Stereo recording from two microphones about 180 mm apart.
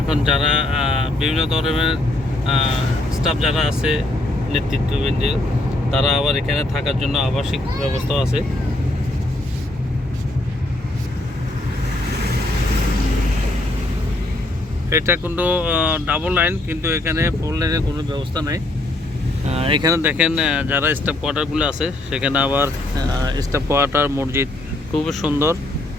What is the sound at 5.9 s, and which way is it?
Speech, centre (ahead or behind).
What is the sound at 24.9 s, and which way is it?
Speech, centre (ahead or behind).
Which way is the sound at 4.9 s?
40° right (ahead or behind).